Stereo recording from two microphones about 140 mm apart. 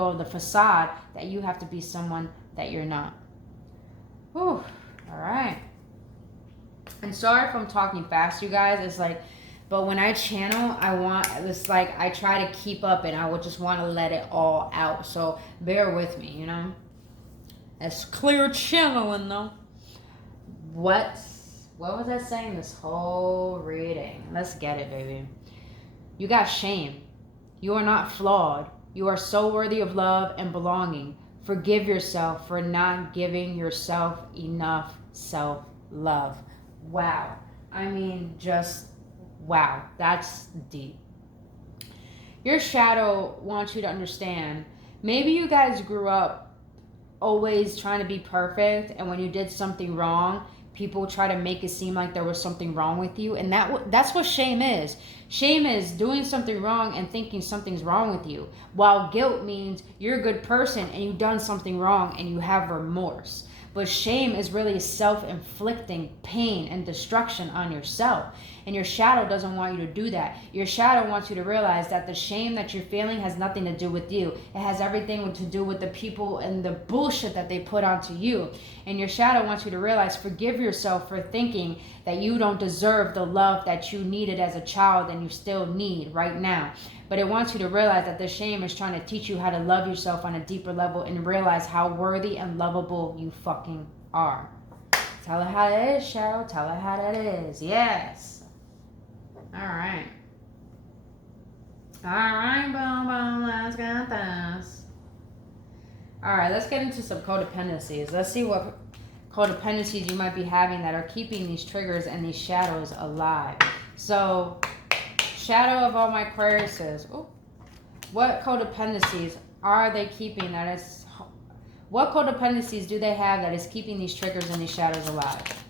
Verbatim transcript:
of the facade that you have to be someone that you're not. Whew. All right. And sorry if I'm talking fast, you guys. It's like, but when I channel, I want this, like, I try to keep up and I would just want to let it all out. So bear with me, you know. That's clear channeling, though. What? What was I saying this whole reading? Let's get it, baby. You got shame. You are not flawed. You are so worthy of love and belonging. Forgive yourself for not giving yourself enough self-love. Wow. I mean, just wow. That's deep. Your shadow wants you to understand. Maybe you guys grew up always trying to be perfect, and when you did something wrong, people try to make it seem like there was something wrong with you. And that that's what shame is. Shame is doing something wrong and thinking something's wrong with you. While guilt means you're a good person and you've done something wrong and you have remorse. But shame is really self-inflicting pain and destruction on yourself. And your shadow doesn't want you to do that. Your shadow wants you to realize that the shame that you're feeling has nothing to do with you. It has everything to do with the people and the bullshit that they put onto you. And your shadow wants you to realize, forgive yourself for thinking that you don't deserve the love that you needed as a child and you still need right now. But it wants you to realize that the shame is trying to teach you how to love yourself on a deeper level and realize how worthy and lovable you fucking are. Tell her how that is, Cheryl. Tell her how that is. Yes. All right. All right, boom, boom. Let's get this. All right, let's get into some codependencies. Let's see what codependencies you might be having that are keeping these triggers and these shadows alive. So, shadow of all my Aquariuses. Oh, what codependencies are they keeping that is... What codependencies do they have that is keeping these triggers and these shadows alive?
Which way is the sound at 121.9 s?
40° right (ahead or behind).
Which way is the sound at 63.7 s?
50° right (ahead or behind).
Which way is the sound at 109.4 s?
40° right (ahead or behind).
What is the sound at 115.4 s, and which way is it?
A woman's voice, 45° right (ahead or behind).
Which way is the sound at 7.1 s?
35° right (ahead or behind).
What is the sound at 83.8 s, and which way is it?
Speech, 45° right (ahead or behind).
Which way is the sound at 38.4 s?
55° right (ahead or behind).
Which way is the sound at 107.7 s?
65° right (ahead or behind).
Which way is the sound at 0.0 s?
40° right (ahead or behind).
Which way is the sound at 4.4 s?
40° right (ahead or behind).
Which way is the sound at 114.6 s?
10° right (ahead or behind).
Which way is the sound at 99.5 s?
20° right (ahead or behind).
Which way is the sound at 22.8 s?
35° right (ahead or behind).